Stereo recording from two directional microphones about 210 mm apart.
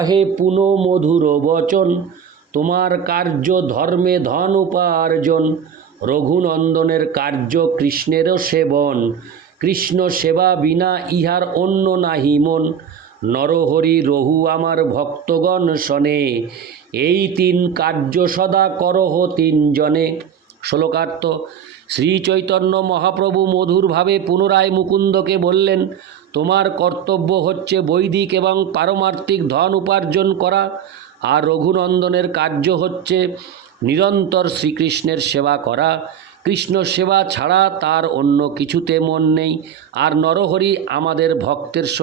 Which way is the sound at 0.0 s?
20° right (ahead or behind).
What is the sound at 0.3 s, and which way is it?
A man's voice, 35° right (ahead or behind).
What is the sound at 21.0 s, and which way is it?
A man's voice, 50° right (ahead or behind).